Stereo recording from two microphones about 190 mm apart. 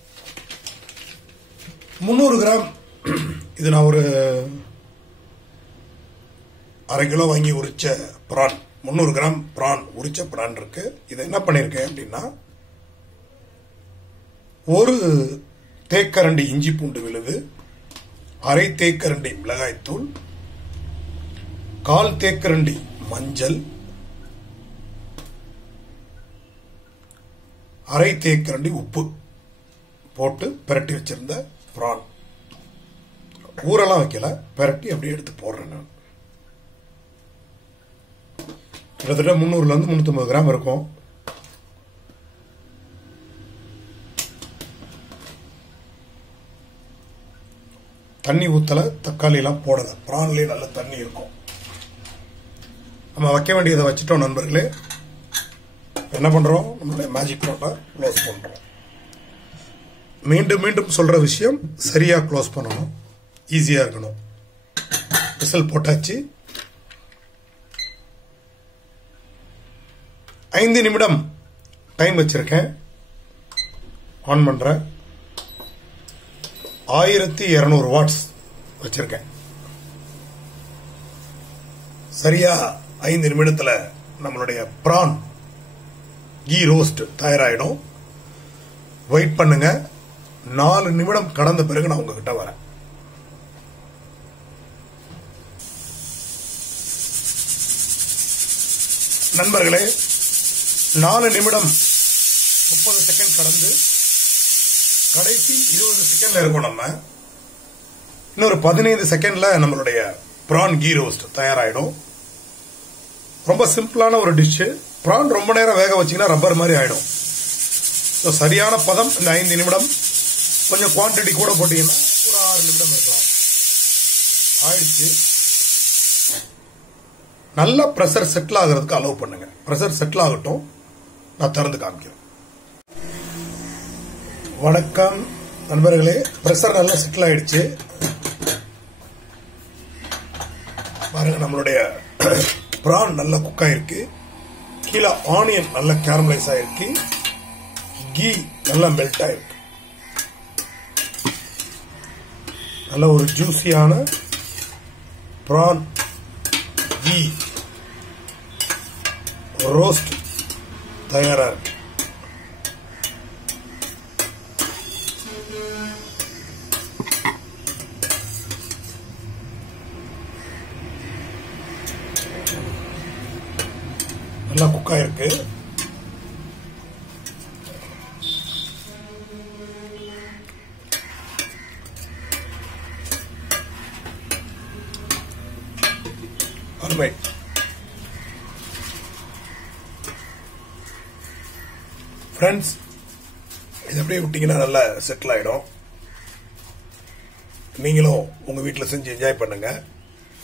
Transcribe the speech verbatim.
முந்நூறு கிராம் இது நான் ஒரு அரை கிலோ வாங்கி உரிச்ச பிரான், முந்நூறு கிராம் பிரான் உரிச்ச பிரான் இருக்கு. இதை என்ன பண்ணிருக்கேன் அப்படின்னா, ஒரு தேக்கரண்டி இஞ்சி பூண்டு விழுது, அரை தேக்கரண்டி மிளகாய்த்தூள், கால் தேக்கரண்டி மஞ்சள், அரை தேக்கரண்டி உப்பு போட்டு பிரட்டி வச்சிருந்த பிரான், ஊரெல்லாம் வைக்கல, பிரட்டி அப்படியே எடுத்து போடுறேன் நான். கிட்டத்தட்ட முன்னூறுல இருந்து முன்னூத்தி ஐம்பது கிராம் இருக்கும். தண்ணி ஊத்தல, தக்காளி எல்லாம் போடல, பிரான்லயே நல்ல தண்ணி இருக்கும். நம்ம வைக்க வேண்டியதை வச்சுட்டோம் நண்பர்களே. என்ன பண்றோம், நம்மளுடைய மேஜிக் ரோட்டை க்ளோஸ் பண்றோம். மீண்டும் மீண்டும் சொல்ற விஷயம், சரியா க்ளோஸ் பண்ணணும், ஈஸியா இருக்கணும். விசில் போட்டாச்சு. ஐந்து நிமிடம் டைம் வச்சிருக்கேன். ஆன் பண்றேன். ஆயிரத்தி இருநூறு வாட்ஸ் வச்சிருக்கேன். சரியா ஐந்து நிமிடத்துல நம்மளுடைய பிரான் கீ ரோஸ்ட் தயாராயிடும். வெயிட் பண்ணுங்க. நாலு நிமிடம் கடந்த பிறகு நான் உங்ககிட்ட வரேன். நண்பர்களே, நாலு நிமிடம் முப்பது செகண்ட் கடந்து கடைசி இருபது செகண்ட்ல இருக்கும். நம்ம இன்னொரு பதினைந்து செகண்ட்ல நம்மளுடைய பிரான் கீ ரோஸ்ட் தயாராயிடும். ரொம்ப சிம்பிளான ஒரு டிஷ். பிரான் ரொம்ப நேரம் வேக வச்சீங்கன்னா ரப்பர் மாதிரி ஆயிடும். சரியான பதம் இந்த ஐந்து நிமிடம். கொஞ்சம் குவான்டிட்டி கூட போட்டீங்கன்னா ஒரு ஆறு நிமிடம் இருக்கலாம். ஆயிடுச்சு. நல்லா பிரஷர் செட்டில் ஆகிறதுக்கு அலோவ் பண்ணுங்க. பிரஷர் செட்டில் ஆகட்டும், நான் திறந்து காமிக்கிறேன். வணக்கம் நண்பர்களே, பிரஷர் நல்லா செட்டில் ஆயிடுச்சு. பாருங்க, நம்மளுடைய பிரான் நல்லா குக் ஆயிருக்கு. கீழே ஆனியன் நல்லா கேரமலைஸ் ஆயிருக்கு. கீ நல்லா மெல்ட் ஆயிருக்கு. நல்ல ஒரு ஜூசியான பிரான் கீ ரோஸ்ட் தயாரா இருக்கு. நல்லா குக் ஆயிருக்கு. அருமை. ஃப்ரெண்ட்ஸ், இது அப்படியே விட்டீங்கன்னா நல்லா செட்டில் ஆயிடும். நீங்களும் உங்க வீட்டில் செஞ்சு என்ஜாய் பண்ணுங்க.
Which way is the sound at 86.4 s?
Centre (ahead or behind).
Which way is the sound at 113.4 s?
Centre (ahead or behind).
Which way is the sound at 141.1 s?
5° left (ahead or behind).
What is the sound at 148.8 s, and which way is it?
Speech, 10° right (ahead or behind).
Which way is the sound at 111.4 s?
10° left (ahead or behind).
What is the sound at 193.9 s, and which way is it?
Speech, 5° right (ahead or behind).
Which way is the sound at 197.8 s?
Centre (ahead or behind).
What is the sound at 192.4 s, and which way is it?
Speech, 10° left (ahead or behind).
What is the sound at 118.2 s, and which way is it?
Speech, centre (ahead or behind).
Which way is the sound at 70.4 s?
Centre (ahead or behind).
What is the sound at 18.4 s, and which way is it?
Speech, centre (ahead or behind).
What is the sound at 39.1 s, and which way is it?
Speech, 5° right (ahead or behind).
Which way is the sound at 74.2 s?
10° left (ahead or behind).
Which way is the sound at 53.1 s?
5° right (ahead or behind).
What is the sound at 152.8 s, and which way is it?
Speech, 10° right (ahead or behind).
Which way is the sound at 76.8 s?
5° left (ahead or behind).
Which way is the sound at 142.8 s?
15° right (ahead or behind).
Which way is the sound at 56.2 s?
Centre (ahead or behind).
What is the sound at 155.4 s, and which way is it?
Speech, 10° right (ahead or behind).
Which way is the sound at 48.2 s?
5° right (ahead or behind).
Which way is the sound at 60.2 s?
Centre (ahead or behind).